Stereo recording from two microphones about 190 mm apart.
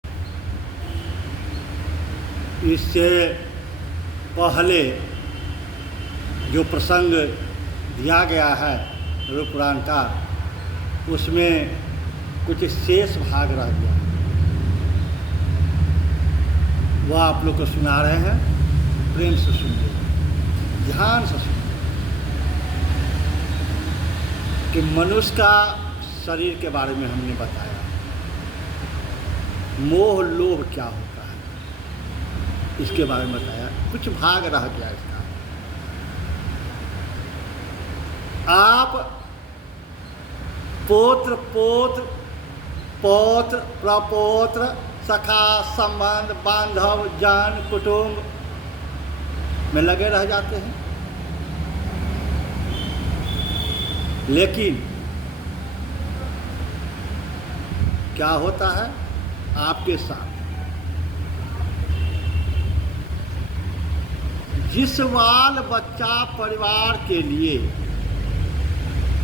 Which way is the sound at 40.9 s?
15° left (ahead or behind).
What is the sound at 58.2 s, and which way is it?
A man's voice, 15° left (ahead or behind).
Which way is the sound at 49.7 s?
15° left (ahead or behind).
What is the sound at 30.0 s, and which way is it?
Speech, 15° left (ahead or behind).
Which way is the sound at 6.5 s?
15° left (ahead or behind).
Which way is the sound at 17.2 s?
15° left (ahead or behind).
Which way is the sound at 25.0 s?
15° left (ahead or behind).